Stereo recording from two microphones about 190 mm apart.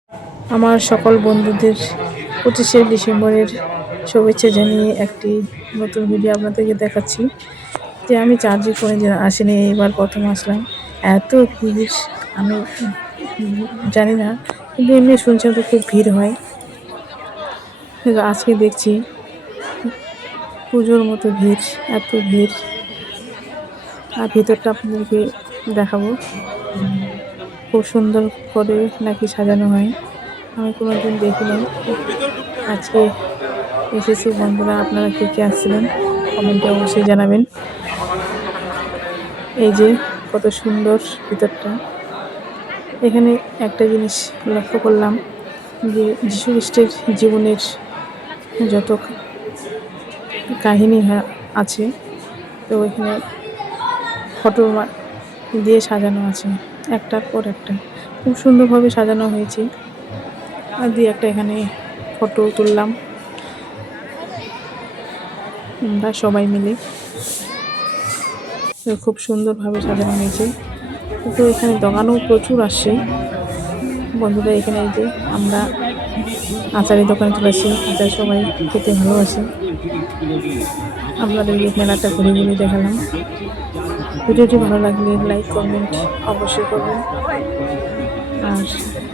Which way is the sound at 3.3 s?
5° left (ahead or behind).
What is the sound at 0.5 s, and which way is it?
Speech, 5° left (ahead or behind).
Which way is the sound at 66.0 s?
Centre (ahead or behind).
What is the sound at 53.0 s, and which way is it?
Speech, 15° left (ahead or behind).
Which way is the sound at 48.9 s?
Centre (ahead or behind).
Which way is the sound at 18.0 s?
5° right (ahead or behind).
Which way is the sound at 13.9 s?
5° left (ahead or behind).